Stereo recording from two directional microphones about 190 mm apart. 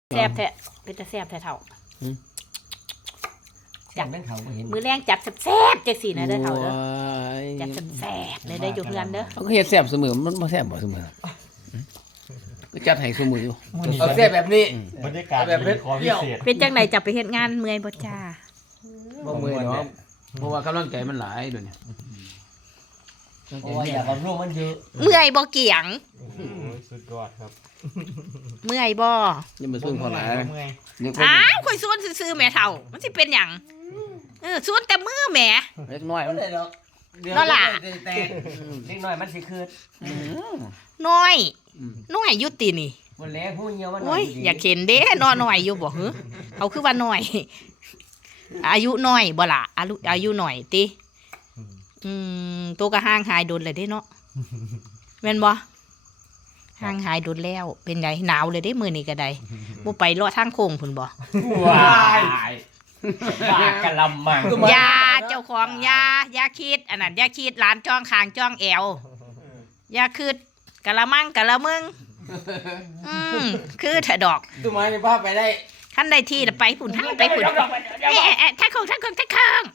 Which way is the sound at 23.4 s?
10° right (ahead or behind).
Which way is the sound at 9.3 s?
35° left (ahead or behind).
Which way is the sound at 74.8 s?
20° right (ahead or behind).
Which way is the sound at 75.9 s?
Centre (ahead or behind).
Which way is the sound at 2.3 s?
10° left (ahead or behind).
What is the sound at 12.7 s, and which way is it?
Speech, 55° left (ahead or behind).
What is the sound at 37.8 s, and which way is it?
Speech, 10° left (ahead or behind).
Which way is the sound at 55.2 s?
5° left (ahead or behind).